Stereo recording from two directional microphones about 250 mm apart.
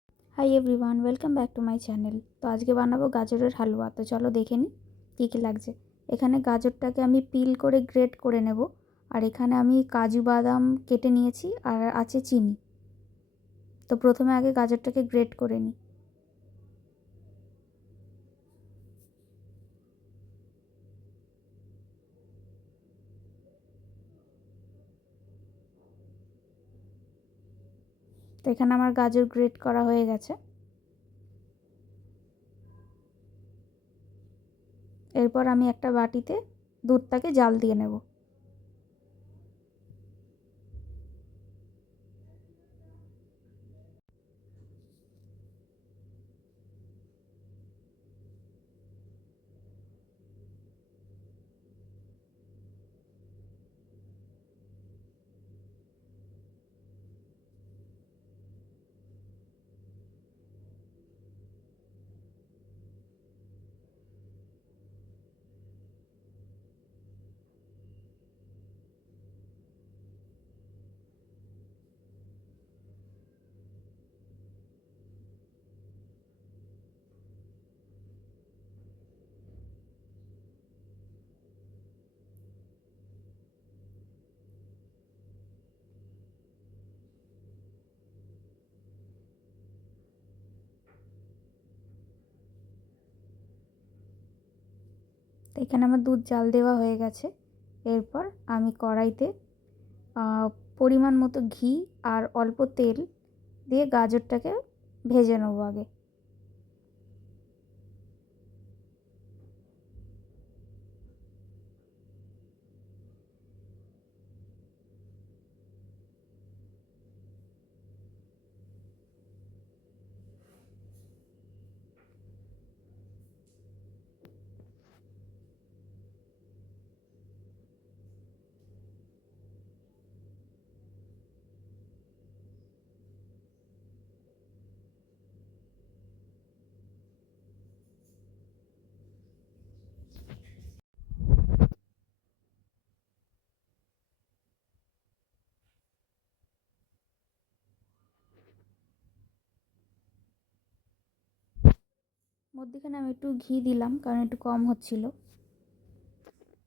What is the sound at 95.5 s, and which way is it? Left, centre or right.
A woman's voice, centre.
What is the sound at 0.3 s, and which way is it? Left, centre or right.
A woman's voice, centre.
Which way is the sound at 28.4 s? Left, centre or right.
Centre.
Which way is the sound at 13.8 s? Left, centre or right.
Centre.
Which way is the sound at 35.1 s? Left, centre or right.
Centre.